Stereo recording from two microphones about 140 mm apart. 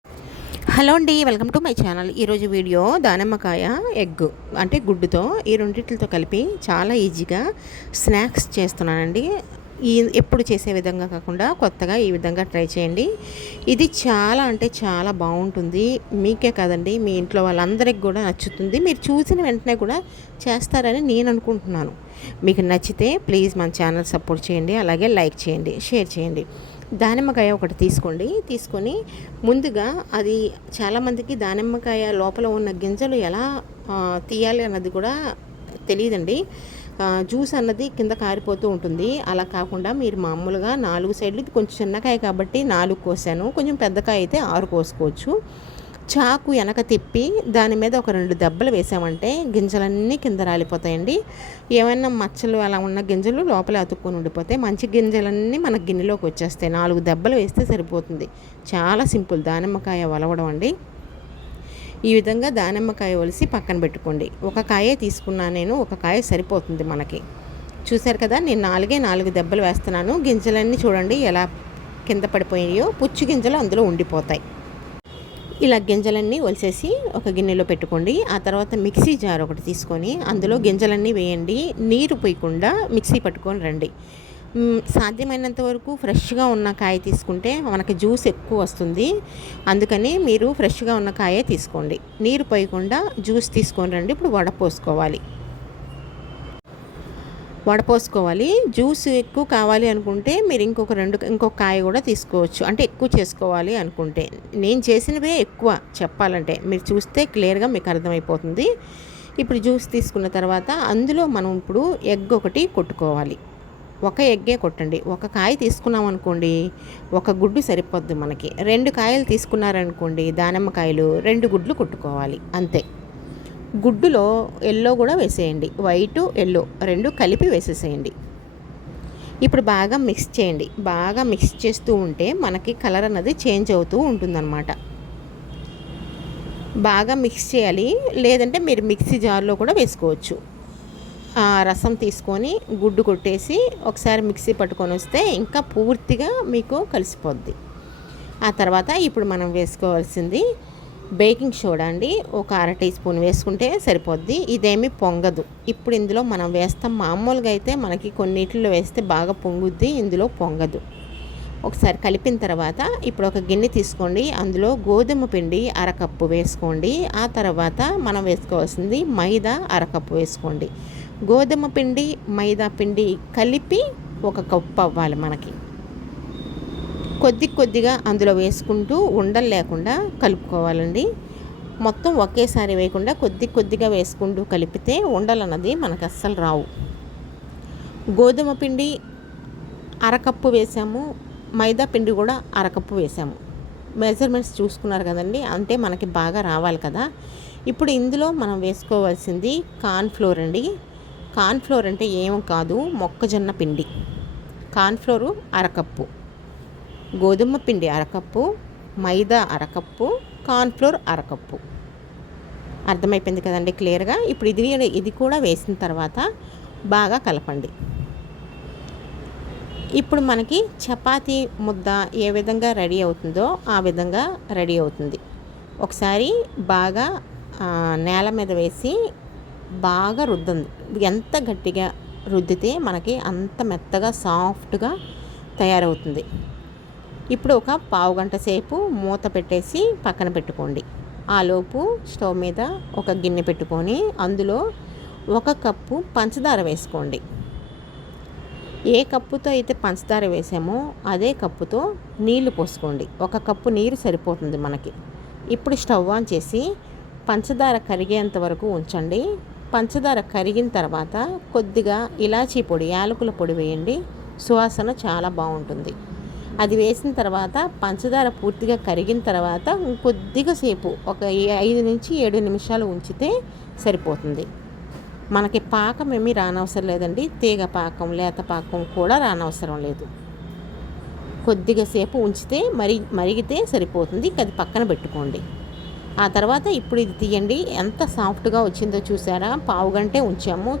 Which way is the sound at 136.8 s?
55° left (ahead or behind).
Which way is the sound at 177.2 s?
55° left (ahead or behind).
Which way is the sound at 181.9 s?
45° left (ahead or behind).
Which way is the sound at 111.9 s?
60° left (ahead or behind).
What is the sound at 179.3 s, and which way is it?
A woman's voice, 55° left (ahead or behind).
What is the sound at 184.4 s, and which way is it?
A woman's voice, 55° left (ahead or behind).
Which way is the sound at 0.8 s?
90° left.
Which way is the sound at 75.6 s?
50° left (ahead or behind).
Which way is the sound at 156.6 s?
50° left (ahead or behind).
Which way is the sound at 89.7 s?
60° left (ahead or behind).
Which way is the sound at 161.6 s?
50° left (ahead or behind).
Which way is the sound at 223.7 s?
50° left (ahead or behind).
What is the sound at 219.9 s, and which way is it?
A woman's voice, 45° left (ahead or behind).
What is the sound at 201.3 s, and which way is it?
A woman's voice, 45° left (ahead or behind).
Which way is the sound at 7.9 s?
85° left.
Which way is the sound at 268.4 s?
40° left (ahead or behind).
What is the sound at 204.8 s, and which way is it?
A woman's voice, 45° left (ahead or behind).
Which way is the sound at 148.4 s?
55° left (ahead or behind).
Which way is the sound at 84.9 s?
70° left (ahead or behind).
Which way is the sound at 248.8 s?
45° left (ahead or behind).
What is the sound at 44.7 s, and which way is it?
A woman's voice, 50° left (ahead or behind).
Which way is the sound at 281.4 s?
35° left (ahead or behind).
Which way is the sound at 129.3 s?
60° left (ahead or behind).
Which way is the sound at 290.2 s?
30° left (ahead or behind).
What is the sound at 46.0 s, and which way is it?
A woman's voice, 60° left (ahead or behind).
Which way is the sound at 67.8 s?
50° left (ahead or behind).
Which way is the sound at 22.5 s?
70° left (ahead or behind).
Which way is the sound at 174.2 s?
40° left (ahead or behind).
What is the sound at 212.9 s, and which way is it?
A woman's voice, 50° left (ahead or behind).